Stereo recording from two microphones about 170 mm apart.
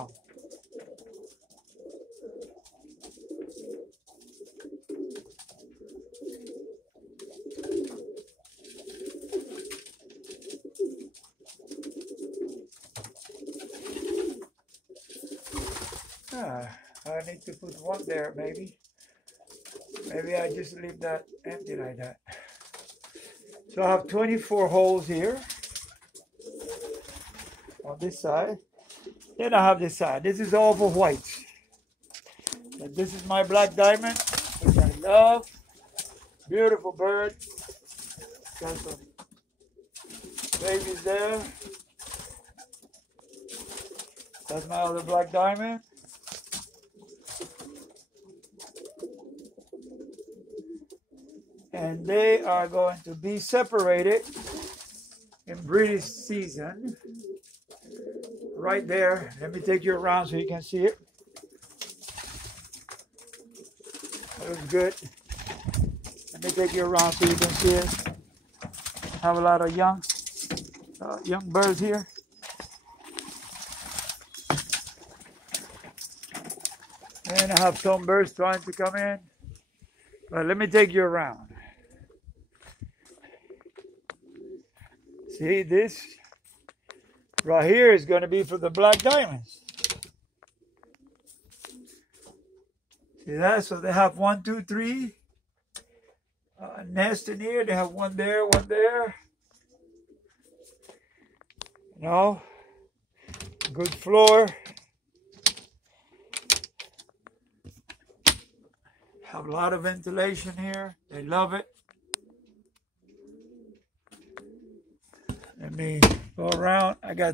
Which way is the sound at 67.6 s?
25° right (ahead or behind).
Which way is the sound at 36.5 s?
10° right (ahead or behind).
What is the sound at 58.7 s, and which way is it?
Speech, 20° right (ahead or behind).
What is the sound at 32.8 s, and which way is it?
Speech, 5° right (ahead or behind).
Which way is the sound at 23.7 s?
10° right (ahead or behind).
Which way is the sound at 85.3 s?
20° right (ahead or behind).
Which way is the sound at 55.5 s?
25° right (ahead or behind).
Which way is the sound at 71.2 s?
5° right (ahead or behind).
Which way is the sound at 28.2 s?
15° right (ahead or behind).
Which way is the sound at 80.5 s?
25° right (ahead or behind).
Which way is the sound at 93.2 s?
15° right (ahead or behind).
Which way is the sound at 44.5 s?
10° right (ahead or behind).